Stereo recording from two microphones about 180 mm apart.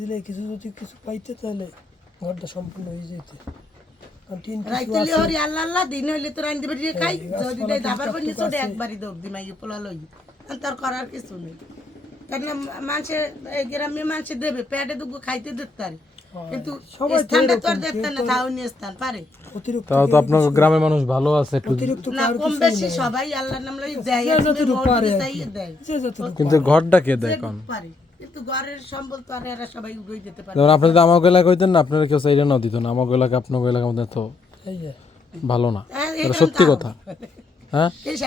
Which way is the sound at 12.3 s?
15° left (ahead or behind).